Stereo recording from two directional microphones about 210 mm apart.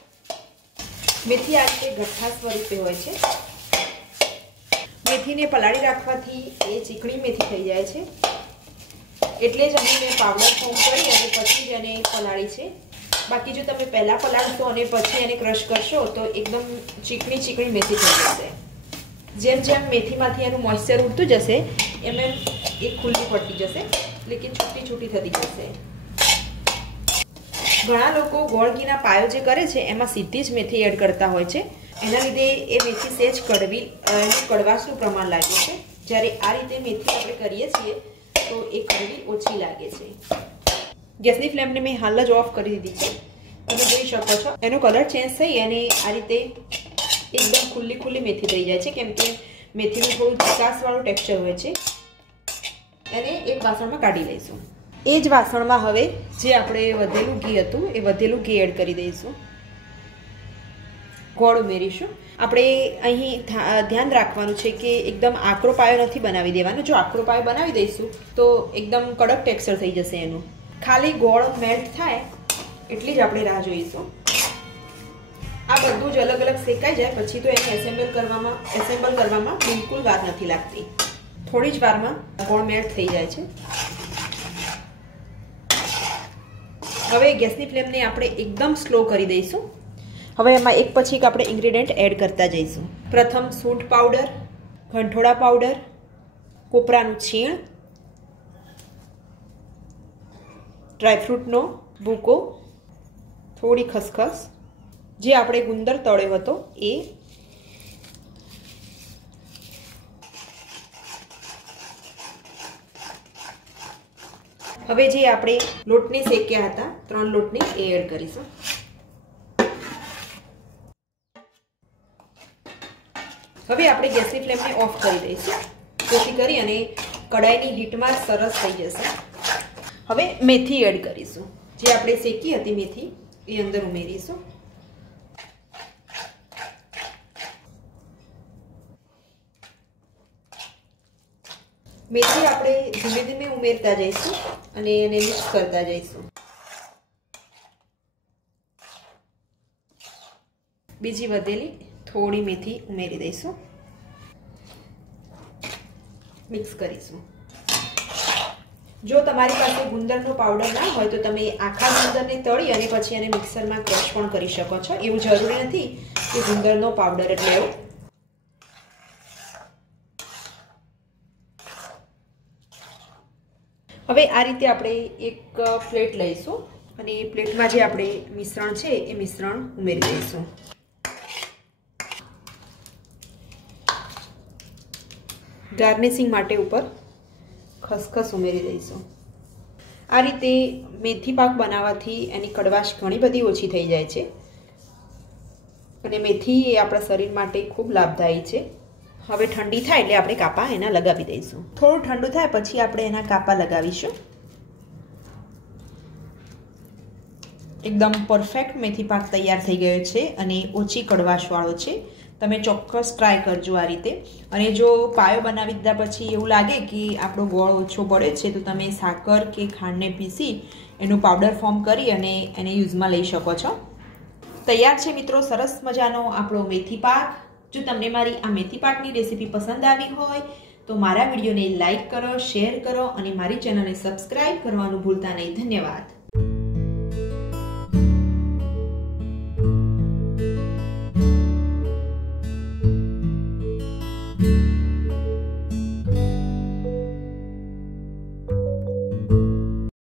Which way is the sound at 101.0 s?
30° right (ahead or behind).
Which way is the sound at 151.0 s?
45° right (ahead or behind).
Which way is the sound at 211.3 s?
30° left (ahead or behind).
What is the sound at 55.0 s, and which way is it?
A woman's voice, 15° right (ahead or behind).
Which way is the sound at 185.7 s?
45° left (ahead or behind).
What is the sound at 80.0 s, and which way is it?
A woman's voice, 50° right (ahead or behind).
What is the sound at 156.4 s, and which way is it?
A woman's voice, 45° right (ahead or behind).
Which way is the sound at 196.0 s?
50° left (ahead or behind).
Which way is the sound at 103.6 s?
35° right (ahead or behind).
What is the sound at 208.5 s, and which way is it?
Speech, 30° left (ahead or behind).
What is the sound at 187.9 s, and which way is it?
A woman's voice, 45° left (ahead or behind).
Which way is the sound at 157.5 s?
25° right (ahead or behind).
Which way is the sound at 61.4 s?
35° right (ahead or behind).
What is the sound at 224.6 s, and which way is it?
A woman's voice, 35° left (ahead or behind).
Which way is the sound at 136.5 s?
15° right (ahead or behind).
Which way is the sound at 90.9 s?
20° right (ahead or behind).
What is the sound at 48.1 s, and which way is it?
A woman's voice, 35° right (ahead or behind).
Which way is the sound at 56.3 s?
45° right (ahead or behind).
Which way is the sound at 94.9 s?
30° right (ahead or behind).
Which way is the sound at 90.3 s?
15° right (ahead or behind).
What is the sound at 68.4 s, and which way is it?
A woman's voice, 50° right (ahead or behind).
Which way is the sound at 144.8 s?
40° right (ahead or behind).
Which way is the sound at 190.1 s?
40° left (ahead or behind).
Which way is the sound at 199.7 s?
45° left (ahead or behind).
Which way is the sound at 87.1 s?
45° right (ahead or behind).